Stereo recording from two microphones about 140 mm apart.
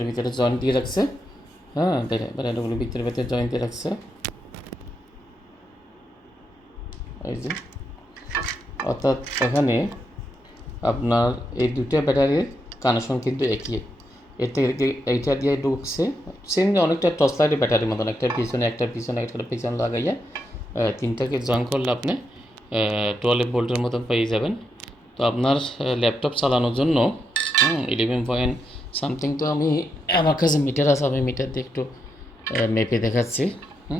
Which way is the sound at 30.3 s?
70° left (ahead or behind).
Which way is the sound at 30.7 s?
20° left (ahead or behind).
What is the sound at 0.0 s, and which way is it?
Speech, 30° left (ahead or behind).